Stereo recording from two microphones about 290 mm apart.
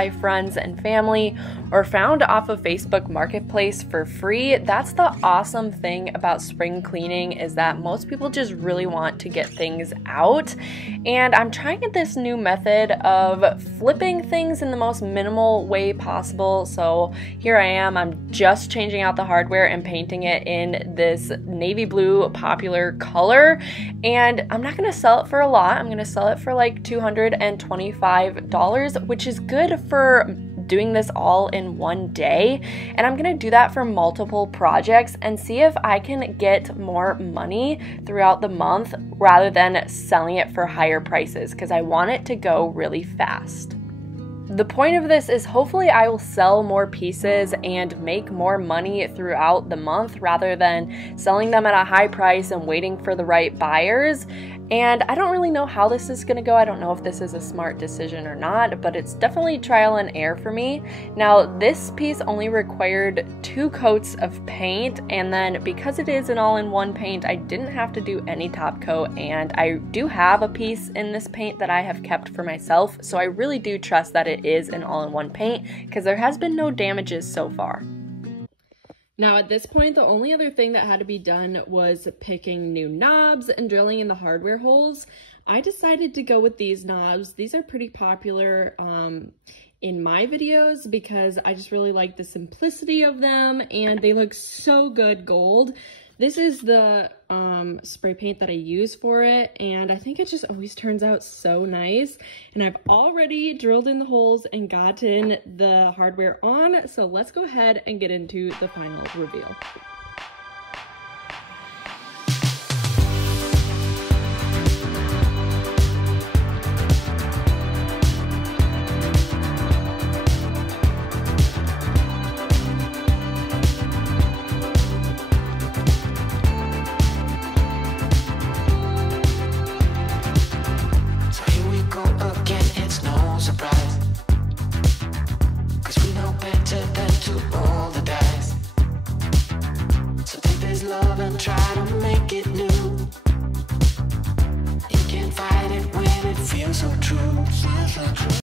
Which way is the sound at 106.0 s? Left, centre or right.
Right.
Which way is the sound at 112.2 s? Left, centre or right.
Centre.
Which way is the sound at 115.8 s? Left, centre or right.
Centre.